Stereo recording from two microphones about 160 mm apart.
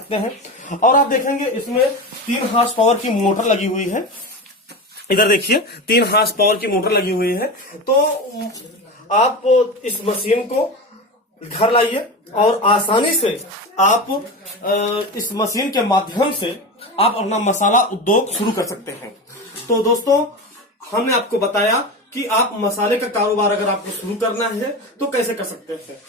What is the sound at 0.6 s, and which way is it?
A man's voice, 55° left (ahead or behind).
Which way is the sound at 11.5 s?
35° left (ahead or behind).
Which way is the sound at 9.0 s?
45° left (ahead or behind).